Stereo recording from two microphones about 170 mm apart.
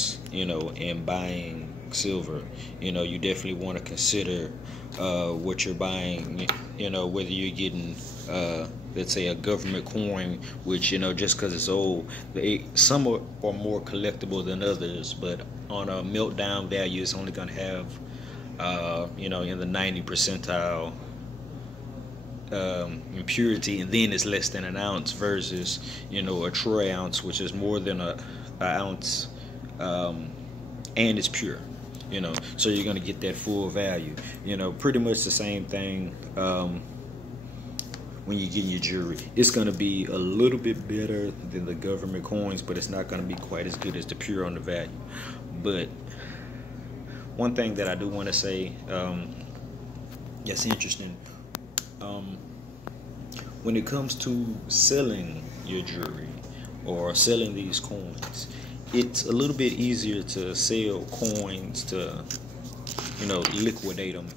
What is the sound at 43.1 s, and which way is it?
Speech, 55° right (ahead or behind).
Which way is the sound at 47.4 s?
10° right (ahead or behind).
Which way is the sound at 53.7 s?
40° right (ahead or behind).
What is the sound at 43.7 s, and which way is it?
Speech, 10° right (ahead or behind).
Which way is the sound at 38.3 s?
20° right (ahead or behind).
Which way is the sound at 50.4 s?
45° right (ahead or behind).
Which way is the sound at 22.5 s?
Centre (ahead or behind).